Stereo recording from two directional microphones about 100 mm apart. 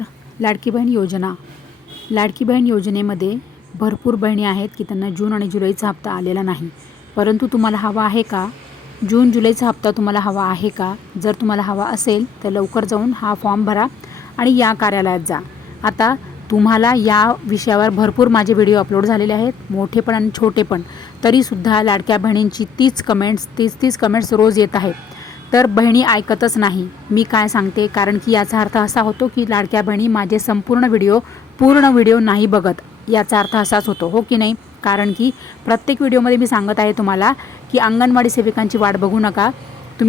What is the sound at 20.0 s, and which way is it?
A woman's voice, 40° left (ahead or behind).